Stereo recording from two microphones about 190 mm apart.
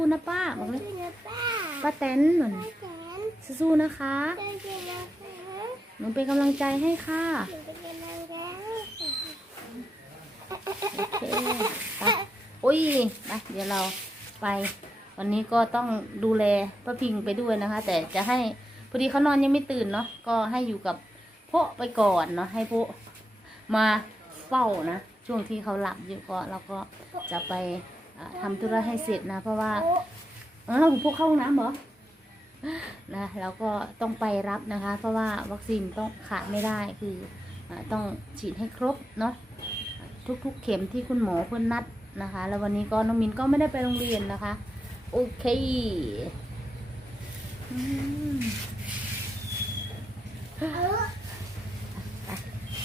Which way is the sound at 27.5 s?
5° right (ahead or behind).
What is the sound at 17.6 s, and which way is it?
A woman's voice, centre (ahead or behind).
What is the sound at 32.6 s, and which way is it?
A woman's voice, 5° right (ahead or behind).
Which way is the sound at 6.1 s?
5° right (ahead or behind).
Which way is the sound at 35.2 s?
Centre (ahead or behind).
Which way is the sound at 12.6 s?
10° right (ahead or behind).